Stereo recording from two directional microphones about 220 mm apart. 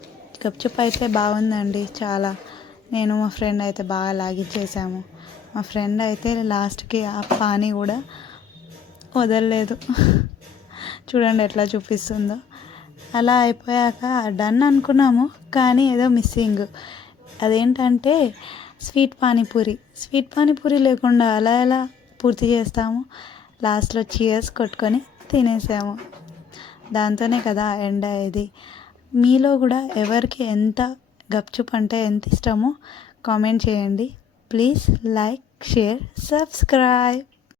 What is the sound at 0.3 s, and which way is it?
A woman's voice, 20° left (ahead or behind).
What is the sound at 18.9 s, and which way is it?
A woman's voice, 20° left (ahead or behind).